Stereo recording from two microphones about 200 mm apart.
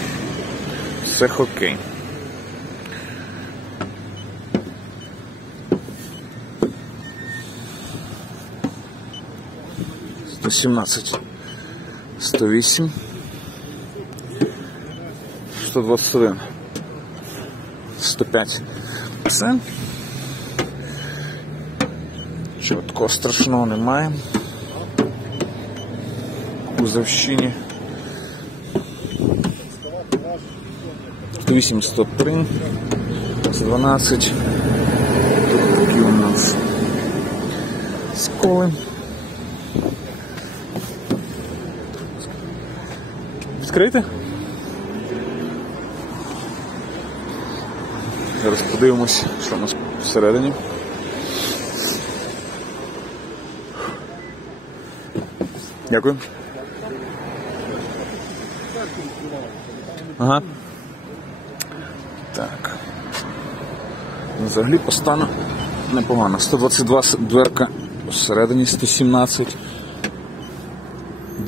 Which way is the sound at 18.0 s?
20° left (ahead or behind).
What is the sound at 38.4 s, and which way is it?
Speech, 15° left (ahead or behind).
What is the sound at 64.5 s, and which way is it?
Speech, 10° left (ahead or behind).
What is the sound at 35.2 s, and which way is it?
Vehicle, 45° right (ahead or behind).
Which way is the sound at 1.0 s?
10° left (ahead or behind).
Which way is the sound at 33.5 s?
30° left (ahead or behind).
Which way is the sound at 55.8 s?
15° left (ahead or behind).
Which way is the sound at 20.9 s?
15° left (ahead or behind).